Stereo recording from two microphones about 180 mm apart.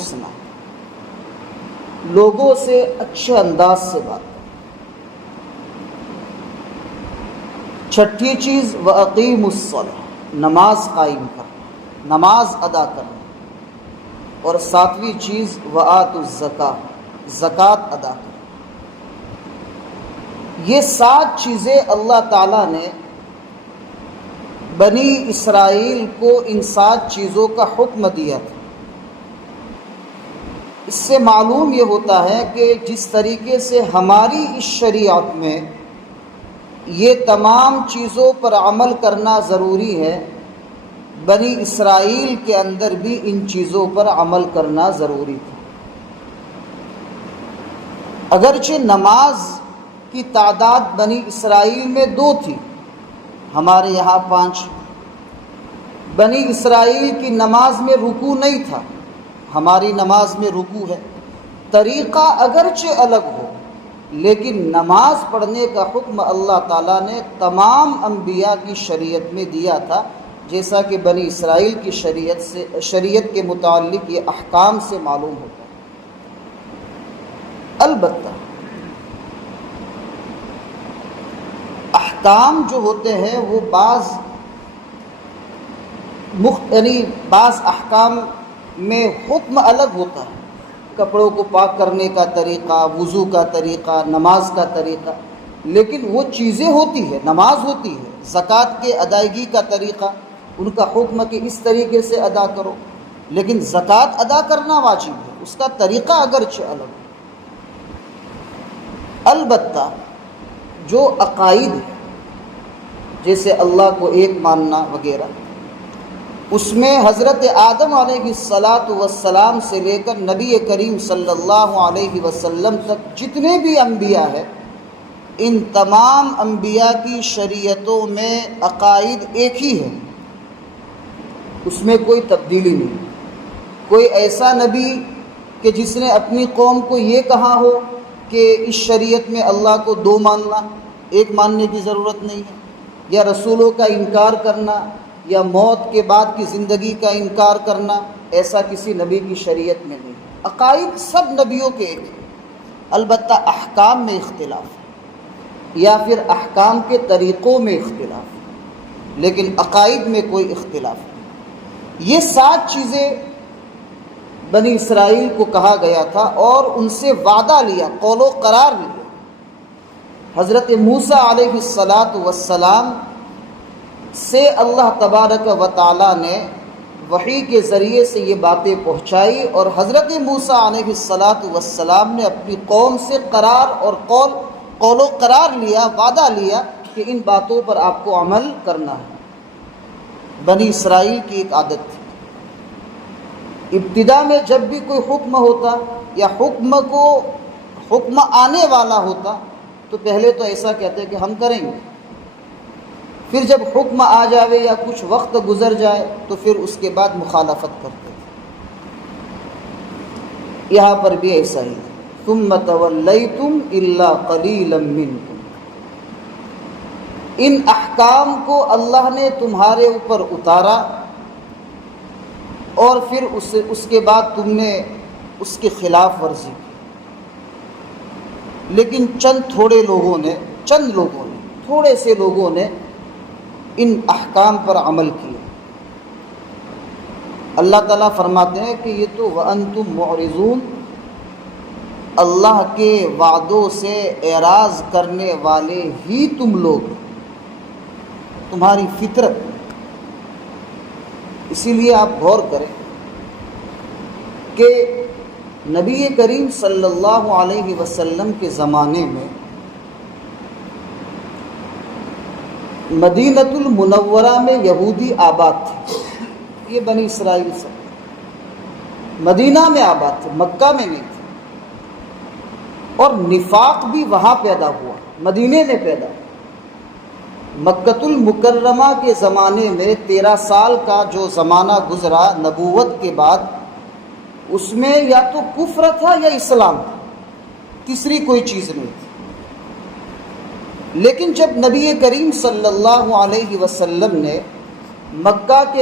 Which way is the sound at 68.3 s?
35° right (ahead or behind).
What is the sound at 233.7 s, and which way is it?
A man's voice, 35° right (ahead or behind).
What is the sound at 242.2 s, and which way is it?
A man's voice, 35° right (ahead or behind).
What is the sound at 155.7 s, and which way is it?
A man's voice, 35° right (ahead or behind).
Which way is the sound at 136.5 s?
35° right (ahead or behind).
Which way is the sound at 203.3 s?
35° right (ahead or behind).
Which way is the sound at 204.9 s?
35° right (ahead or behind).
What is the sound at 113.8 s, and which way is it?
A man's voice, 35° right (ahead or behind).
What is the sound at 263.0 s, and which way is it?
A man's voice, 35° right (ahead or behind).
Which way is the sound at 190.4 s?
30° right (ahead or behind).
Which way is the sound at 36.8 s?
30° right (ahead or behind).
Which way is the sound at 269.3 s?
35° right (ahead or behind).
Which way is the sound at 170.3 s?
35° right (ahead or behind).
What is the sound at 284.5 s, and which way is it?
A man's voice, 35° right (ahead or behind).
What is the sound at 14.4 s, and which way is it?
A man's voice, 35° right (ahead or behind).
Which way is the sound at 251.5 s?
35° right (ahead or behind).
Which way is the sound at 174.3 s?
35° right (ahead or behind).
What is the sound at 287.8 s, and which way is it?
A man's voice, 35° right (ahead or behind).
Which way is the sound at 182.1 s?
35° right (ahead or behind).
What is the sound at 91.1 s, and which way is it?
A woman's voice, 35° right (ahead or behind).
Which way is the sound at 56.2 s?
35° right (ahead or behind).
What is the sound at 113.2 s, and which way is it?
A woman's voice, 35° right (ahead or behind).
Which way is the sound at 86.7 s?
35° right (ahead or behind).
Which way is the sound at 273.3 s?
35° right (ahead or behind).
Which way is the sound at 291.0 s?
35° right (ahead or behind).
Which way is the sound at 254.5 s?
35° right (ahead or behind).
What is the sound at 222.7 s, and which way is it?
Speech, 35° right (ahead or behind).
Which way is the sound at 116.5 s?
35° right (ahead or behind).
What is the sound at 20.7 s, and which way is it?
A man's voice, 30° right (ahead or behind).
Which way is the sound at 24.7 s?
30° right (ahead or behind).